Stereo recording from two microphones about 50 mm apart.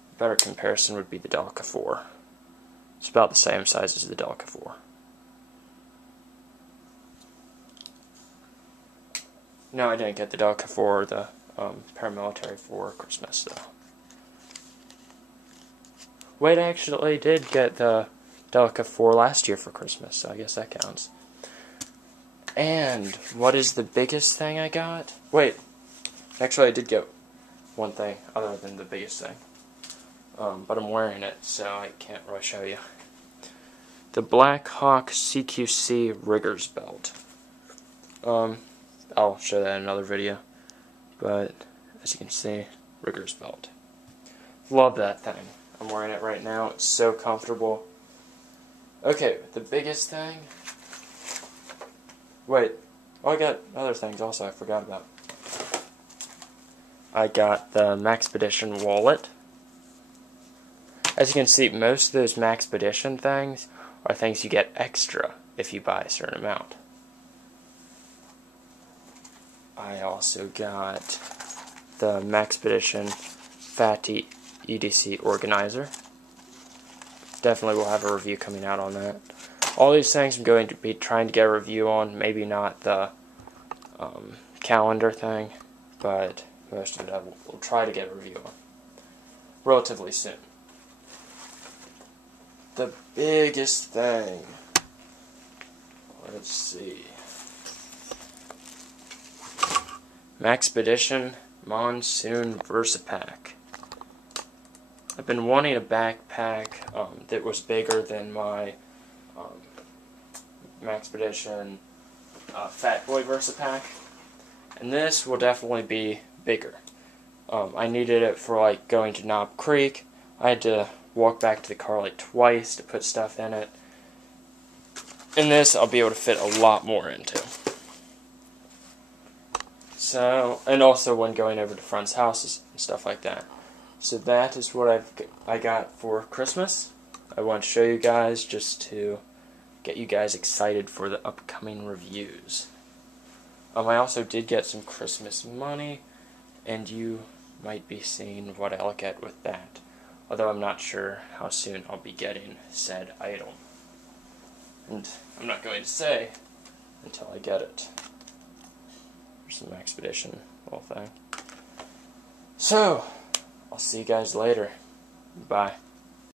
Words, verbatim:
A better comparison would be the Delca four. It's about the same size as the Delca four. No, I didn't get the Delca four or the um, Paramilitary for Christmas, though. Wait, I actually did get the Delca four last year for Christmas, so I guess that counts. And what is the biggest thing I got? Wait, actually I did get one thing other than the biggest thing. Um, but I'm wearing it, so I can't really show you. The Black Hawk C Q C Riggers Belt. Um, I'll show that in another video. But, as you can see, Riggers Belt. Love that thing. I'm wearing it right now. It's so comfortable. Okay, the biggest thing... Wait, oh, I got other things also I forgot about. I got the Maxpedition wallet. As you can see, most of those Maxpedition things are things you get extra if you buy a certain amount. I also got the Maxpedition Fatty E D C organizer. Definitely will have a review coming out on that. All these things I'm going to be trying to get a review on. Maybe not the um, calendar thing, but most of it I will, will try to get a review on relatively soon. The biggest thing, let's see, Maxpedition Monsoon Versapack. I've been wanting a backpack um, that was bigger than my um, Maxpedition uh, Fat Boy Versapack, and this will definitely be bigger. Um, I needed it for like going to Knob Creek. I had to walk back to the car like twice to put stuff in it. In this, I'll be able to fit a lot more into. So, and also when going over to friends' houses and stuff like that. So that is what I've I got for Christmas. I want to show you guys just to get you guys excited for the upcoming reviews. Um, I also did get some Christmas money, and you might be seeing what I'll get with that. Although I'm not sure how soon I'll be getting said item. And I'm not going to say until I get it. There's some Maxpedition little thing. So, I'll see you guys later. Bye.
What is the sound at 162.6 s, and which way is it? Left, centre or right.
Speech, right.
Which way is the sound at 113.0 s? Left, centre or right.
Right.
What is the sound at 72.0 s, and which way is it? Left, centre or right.
Speech, right.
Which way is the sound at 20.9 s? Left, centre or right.
Right.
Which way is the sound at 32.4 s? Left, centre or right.
Left.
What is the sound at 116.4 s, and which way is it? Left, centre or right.
Speech, left.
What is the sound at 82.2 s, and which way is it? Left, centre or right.
Speech, right.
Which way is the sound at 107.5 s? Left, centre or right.
Left.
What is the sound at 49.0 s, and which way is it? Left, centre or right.
Speech, right.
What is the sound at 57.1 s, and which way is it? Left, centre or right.
Speech, right.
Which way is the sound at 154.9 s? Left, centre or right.
Right.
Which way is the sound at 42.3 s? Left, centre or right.
Centre.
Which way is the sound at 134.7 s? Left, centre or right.
Right.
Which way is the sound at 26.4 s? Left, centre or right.
Right.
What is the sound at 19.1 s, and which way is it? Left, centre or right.
Speech, right.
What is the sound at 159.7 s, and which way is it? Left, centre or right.
Speech, right.